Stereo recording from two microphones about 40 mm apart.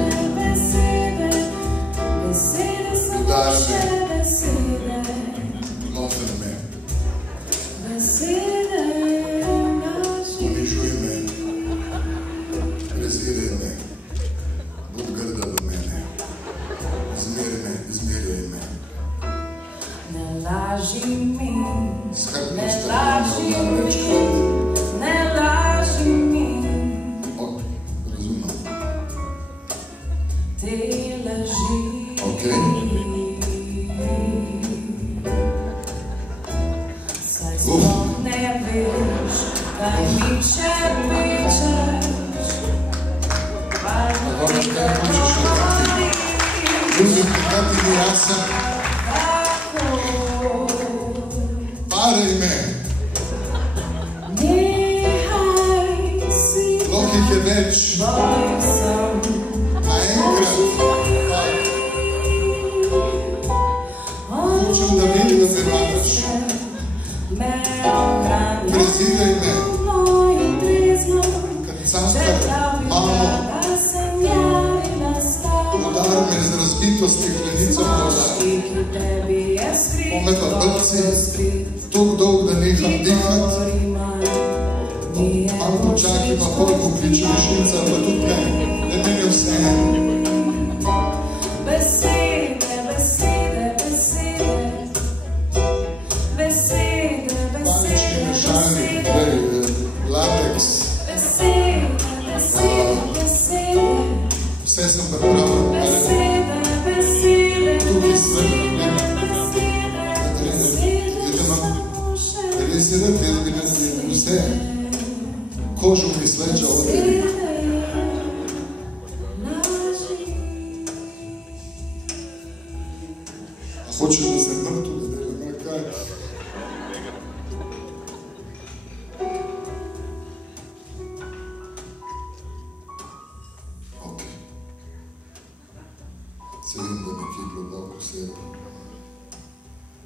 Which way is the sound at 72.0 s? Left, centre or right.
Right.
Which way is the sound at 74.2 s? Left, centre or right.
Right.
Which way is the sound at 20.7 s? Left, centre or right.
Right.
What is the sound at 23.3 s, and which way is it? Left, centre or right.
Music, right.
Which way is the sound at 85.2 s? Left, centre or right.
Right.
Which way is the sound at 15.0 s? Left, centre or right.
Right.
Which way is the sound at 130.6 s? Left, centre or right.
Right.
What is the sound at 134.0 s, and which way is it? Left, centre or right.
Music, right.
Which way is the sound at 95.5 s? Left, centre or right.
Right.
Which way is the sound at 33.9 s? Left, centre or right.
Right.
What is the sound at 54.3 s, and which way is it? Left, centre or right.
Female singing, right.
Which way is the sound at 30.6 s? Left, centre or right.
Right.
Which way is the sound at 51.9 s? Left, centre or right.
Right.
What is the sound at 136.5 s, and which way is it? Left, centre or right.
Music, right.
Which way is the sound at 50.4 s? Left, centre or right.
Centre.